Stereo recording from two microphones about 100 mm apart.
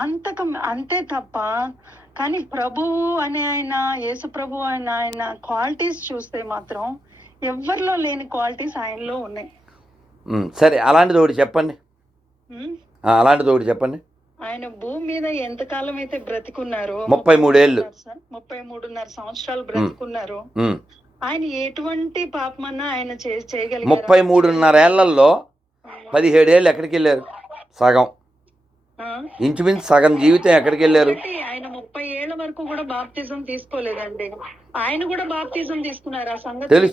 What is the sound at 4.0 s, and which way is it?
A woman's voice, 15° right (ahead or behind).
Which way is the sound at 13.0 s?
10° right (ahead or behind).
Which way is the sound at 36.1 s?
Centre (ahead or behind).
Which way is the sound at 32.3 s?
15° right (ahead or behind).